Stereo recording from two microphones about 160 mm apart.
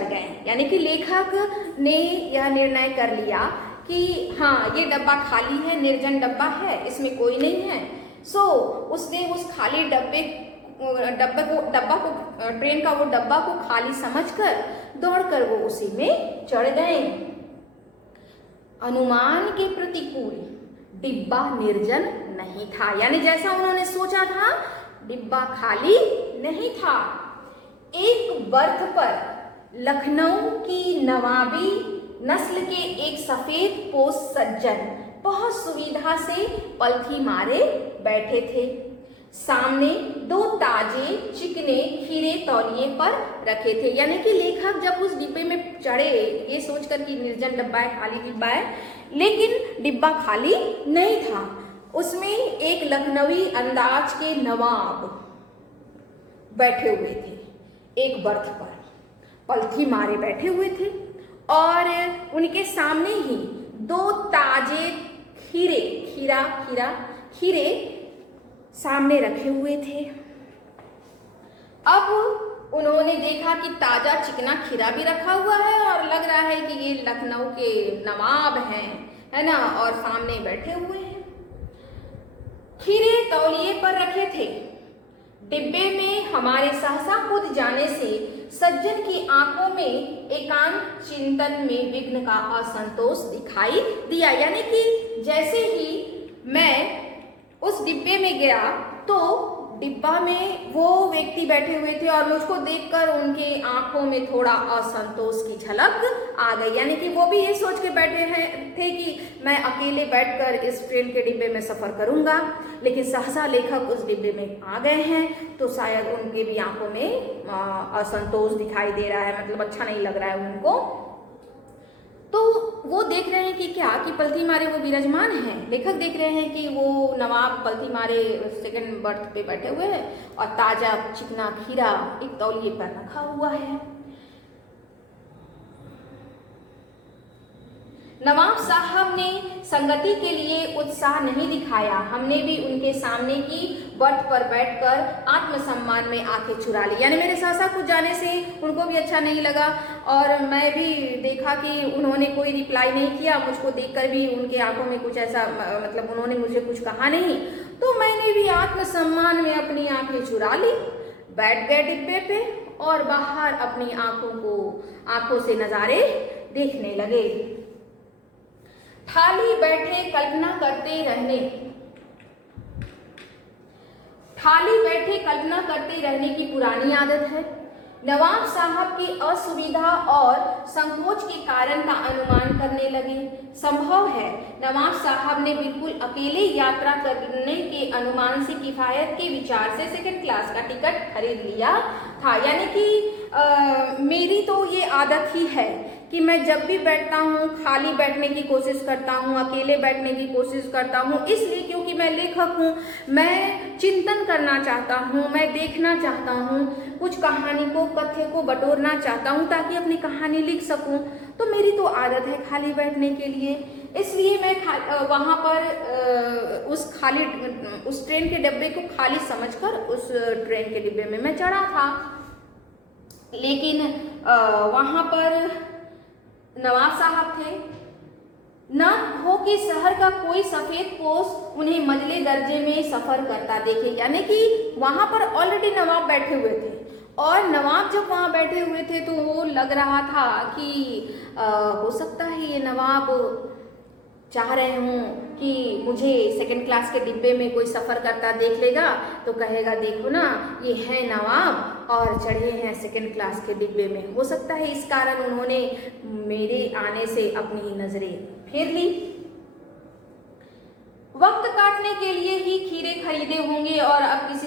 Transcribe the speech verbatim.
गए, यानी कि लेखक ने यह निर्णय कर लिया कि हाँ ये डब्बा खाली है, निर्जन डब्बा है, इसमें कोई नहीं है। सो so, उसने उस खाली डब्बे डब्बे को डब्बा को ट्रेन का वो डब्बा को खाली समझकर दौड़कर वो उसी में चढ़ गए। अनुमान के प्रतिकूल डिब्बा निर्जन नहीं था, यानी जैसा उन्होंने सोचा था डिब्बा खाली नहीं था। एक बर्थ पर लखनऊ की नवाबी नस्ल के एक सफेद पोश सज्जन बहुत सुविधा से पलथी मारे बैठे थे। सामने दो ताजे चिकने खीरे तौलिए पर रखे थे, यानी कि लेखक जब उस डिब्बे में चढ़े ये सोचकर कि निर्जन डब्बा है, खाली डिब्बा है, लेकिन डिब्बा खाली नहीं था। उसमें एक लखनवी अंदाज के नवाब बैठे हुए थे, एक बर्थ पर पलथी मारे बैठे हुए थे और उनके सामने ही दो ताजे खीरे खीरा खीरा खीरे सामने रखे हुए थे। अब उन्होंने देखा कि ताजा चिकना खीरा भी रखा हुआ है और लग रहा है कि ये लखनऊ के नवाब हैं, है ना, और सामने बैठे हुए हैं। खीरे तौलिए पर रखे थे। डिब्बे में हमारे सहसा कूद जाने से सज्जन की आंखों में एकांत चिंतन में विघ्न का असंतोष दिखाई दिया, यानी कि जैसे ही मैं उस डिब्बे में गया तो डिब्बा में वो व्यक्ति बैठे हुए थे और मुझको देखकर उनके आंखों में थोड़ा असंतोष की झलक आ गई, यानी कि वो भी ये सोच के बैठे हैं थे कि मैं अकेले बैठकर इस ट्रेन के डिब्बे में सफर करूंगा, लेकिन सहसा लेखक उस डिब्बे में आ गए हैं तो शायद उनके भी आंखों में असंतोष दिखाई दे रहा है, मतलब अच्छा नहीं लग रहा है उनको। तो वो देख रहे हैं कि क्या कि पलथी मारे वो विराजमान हैं। लेखक देख रहे हैं कि वो नवाब पलथी मारे सेकंड बर्थ पे बैठे हुए हैं और ताजा चिकना खीरा एक तौलिए पर रखा हुआ है। नवाब साहब ने संगति के लिए उत्साह नहीं दिखाया। हमने भी उनके सामने की बर्थ पर बैठकर आत्मसम्मान में आंखें चुरा ली, यानी मेरे सहसा कुछ जाने से उनको भी अच्छा नहीं लगा और मैं भी देखा कि उन्होंने कोई रिप्लाई नहीं किया। मुझको देखकर भी उनके आंखों में कुछ ऐसा, मतलब उन्होंने मुझे कुछ कहा नहीं, तो मैंने भी आत्मसम्मान में अपनी आंखें चुरा ली, बैठ गए डिब्बे पे और बाहर अपनी आंखों को आंखों से नजारे देखने लगे। खाली बैठे कल्पना करते रहने खाली बैठे कल्पना करते रहने की पुरानी आदत है। नवाब साहब की असुविधा और संकोच के कारण का अनुमान करने लगे। संभव है नवाब साहब ने बिल्कुल अकेले यात्रा करने के अनुमान से किफायत के विचार से सेकंड क्लास का टिकट खरीद लिया था, यानी कि आ, मेरी तो ये आदत ही है कि मैं जब भी बैठता हूँ खाली बैठने की कोशिश करता हूँ, अकेले बैठने की कोशिश करता हूँ, इसलिए क्योंकि मैं लेखक हूँ, मैं चिंतन करना चाहता हूँ, मैं देखना चाहता हूँ, कुछ कहानी को कथ्य को बटोरना चाहता हूँ ताकि अपनी कहानी लिख सकूँ। तो मेरी तो आदत है खाली बैठने के लिए, इसलिए मैं वहाँ पर उस खाली उस ट्रेन के डब्बे को खाली समझकर उस ट्रेन के डिब्बे में मैं चढ़ा था। लेकिन वहाँ पर नवाब साहब थे, न हो कि शहर का कोई सफेद पोश उन्हें मजले दर्जे में सफर करता देखे, यानी कि वहां पर ऑलरेडी नवाब बैठे हुए थे और नवाब जब वहां बैठे हुए थे तो वो लग रहा था कि आ, हो सकता है ये नवाब चाह रहे हूँ कि मुझे सेकंड क्लास के डिब्बे में कोई सफ़र करता देख लेगा तो कहेगा देखो ना ये है नवाब और चढ़े हैं सेकंड क्लास के डिब्बे में। हो सकता है इस कारण उन्होंने मेरे आने से अपनी नज़रें फेर ली। वक्त काटने के लिए ही खीरे खरीदे होंगे और अब किसी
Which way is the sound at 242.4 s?
20° left (ahead or behind).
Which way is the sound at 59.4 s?
20° right (ahead or behind).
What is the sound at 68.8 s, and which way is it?
A woman's voice, 20° right (ahead or behind).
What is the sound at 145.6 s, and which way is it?
A woman's voice, 25° left (ahead or behind).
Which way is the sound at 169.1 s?
25° left (ahead or behind).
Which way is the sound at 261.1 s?
40° left (ahead or behind).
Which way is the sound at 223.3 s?
40° left (ahead or behind).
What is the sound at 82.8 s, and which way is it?
A woman's voice, 40° left (ahead or behind).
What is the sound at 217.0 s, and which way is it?
A woman's voice, 20° left (ahead or behind).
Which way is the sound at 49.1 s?
Centre (ahead or behind).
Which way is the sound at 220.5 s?
15° left (ahead or behind).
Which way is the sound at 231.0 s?
35° left (ahead or behind).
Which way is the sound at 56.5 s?
25° right (ahead or behind).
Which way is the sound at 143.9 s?
35° left (ahead or behind).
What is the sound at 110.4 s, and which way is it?
A woman's voice, 15° left (ahead or behind).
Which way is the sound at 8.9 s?
25° left (ahead or behind).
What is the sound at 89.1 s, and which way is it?
A woman's voice, 20° left (ahead or behind).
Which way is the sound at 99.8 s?
25° left (ahead or behind).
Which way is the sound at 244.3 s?
25° left (ahead or behind).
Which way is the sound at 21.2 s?
25° left (ahead or behind).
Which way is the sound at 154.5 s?
20° left (ahead or behind).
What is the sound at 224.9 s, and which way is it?
A woman's voice, 35° left (ahead or behind).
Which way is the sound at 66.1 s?
20° right (ahead or behind).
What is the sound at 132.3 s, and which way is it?
A woman's voice, 20° left (ahead or behind).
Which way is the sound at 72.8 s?
20° left (ahead or behind).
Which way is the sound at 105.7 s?
20° left (ahead or behind).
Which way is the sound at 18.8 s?
30° left (ahead or behind).